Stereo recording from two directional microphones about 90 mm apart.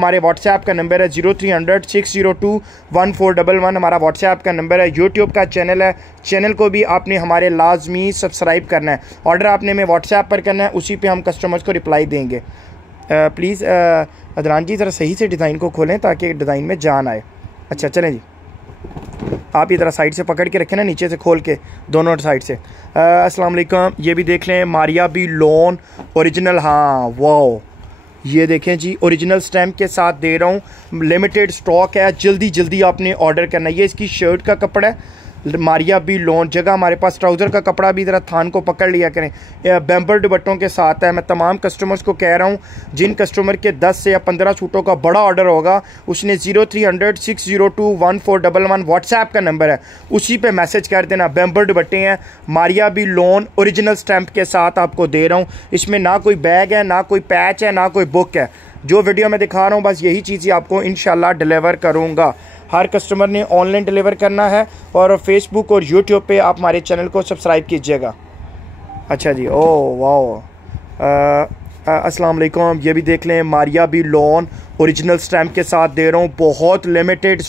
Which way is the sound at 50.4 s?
40° right (ahead or behind).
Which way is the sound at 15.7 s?
35° right (ahead or behind).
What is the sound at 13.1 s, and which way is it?
Speech, 15° right (ahead or behind).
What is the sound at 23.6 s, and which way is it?
Speech, 20° right (ahead or behind).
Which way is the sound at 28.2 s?
55° right (ahead or behind).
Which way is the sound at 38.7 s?
45° right (ahead or behind).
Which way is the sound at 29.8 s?
25° right (ahead or behind).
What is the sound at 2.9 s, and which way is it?
Speech, 40° right (ahead or behind).